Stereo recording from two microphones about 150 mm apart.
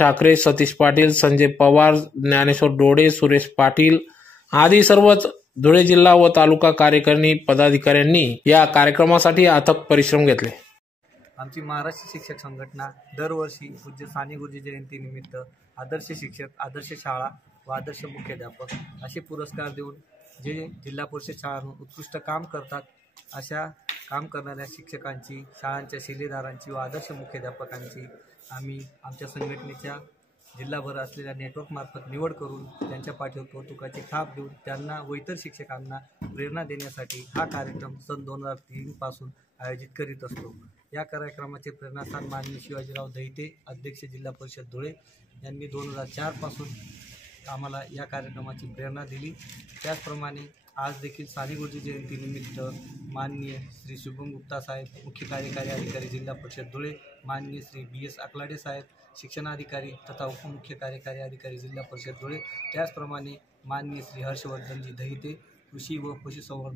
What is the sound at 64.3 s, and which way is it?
A man's voice, 40° left (ahead or behind).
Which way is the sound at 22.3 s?
10° left (ahead or behind).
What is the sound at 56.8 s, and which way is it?
Speech, 5° left (ahead or behind).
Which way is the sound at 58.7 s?
40° left (ahead or behind).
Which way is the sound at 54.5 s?
10° left (ahead or behind).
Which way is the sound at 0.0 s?
10° left (ahead or behind).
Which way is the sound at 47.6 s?
5° left (ahead or behind).